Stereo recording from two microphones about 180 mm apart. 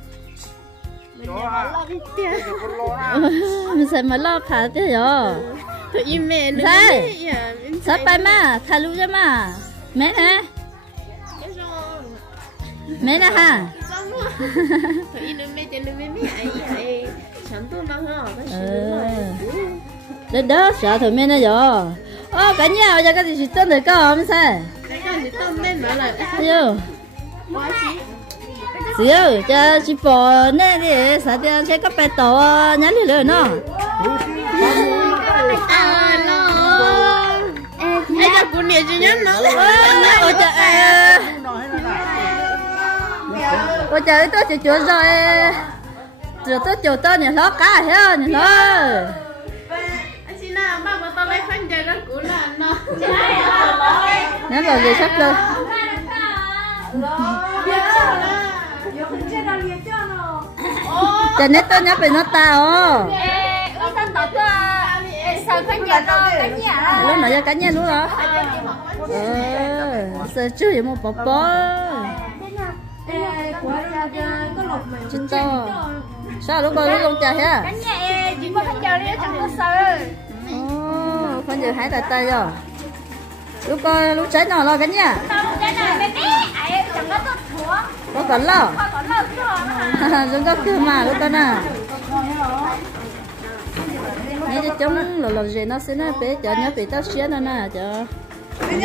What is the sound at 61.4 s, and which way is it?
A woman's voice, 20° right (ahead or behind).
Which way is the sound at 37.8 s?
80° right.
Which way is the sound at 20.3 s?
25° right (ahead or behind).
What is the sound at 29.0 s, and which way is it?
Speech, 35° right (ahead or behind).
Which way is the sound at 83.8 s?
20° right (ahead or behind).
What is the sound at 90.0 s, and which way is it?
A woman's voice, 20° right (ahead or behind).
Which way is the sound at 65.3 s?
15° left (ahead or behind).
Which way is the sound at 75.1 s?
25° right (ahead or behind).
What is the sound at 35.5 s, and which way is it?
Child singing, 70° right (ahead or behind).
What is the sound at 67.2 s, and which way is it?
A woman's voice, 25° right (ahead or behind).